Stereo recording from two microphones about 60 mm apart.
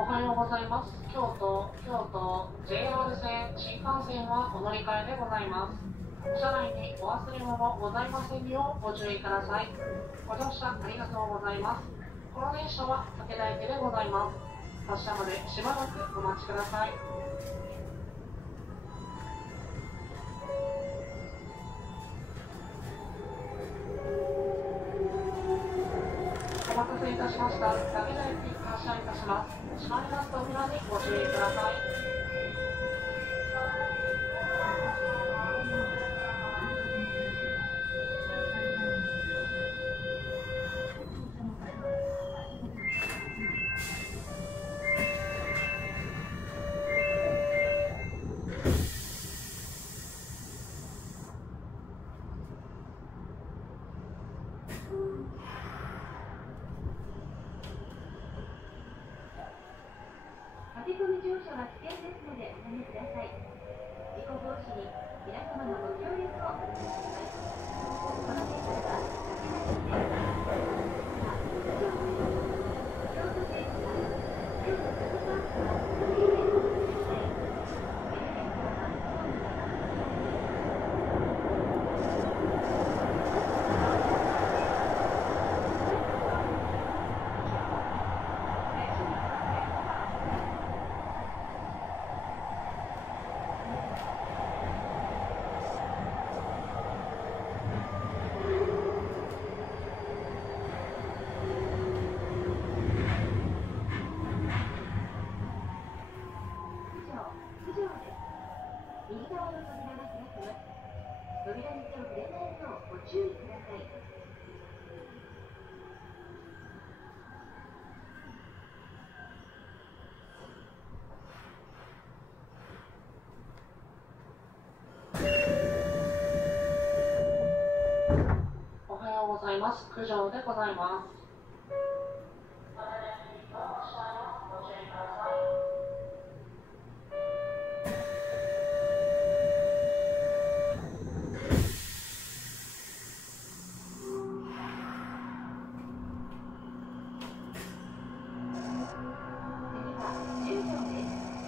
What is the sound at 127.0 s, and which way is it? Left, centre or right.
Civil defense siren, centre.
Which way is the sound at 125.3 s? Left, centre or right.
Right.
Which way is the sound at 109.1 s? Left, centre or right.
Centre.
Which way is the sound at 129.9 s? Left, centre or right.
Right.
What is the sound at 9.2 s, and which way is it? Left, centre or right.
A woman's voice, centre.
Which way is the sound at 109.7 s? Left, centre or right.
Right.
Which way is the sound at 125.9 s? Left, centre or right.
Right.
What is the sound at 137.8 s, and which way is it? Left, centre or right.
Steam whistle, right.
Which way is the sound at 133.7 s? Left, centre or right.
Right.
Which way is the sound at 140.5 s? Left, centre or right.
Right.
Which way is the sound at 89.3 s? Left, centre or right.
Centre.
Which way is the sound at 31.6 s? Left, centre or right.
Right.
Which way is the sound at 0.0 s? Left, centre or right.
Right.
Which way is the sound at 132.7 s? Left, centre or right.
Right.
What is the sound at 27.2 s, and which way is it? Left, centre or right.
A woman's voice, right.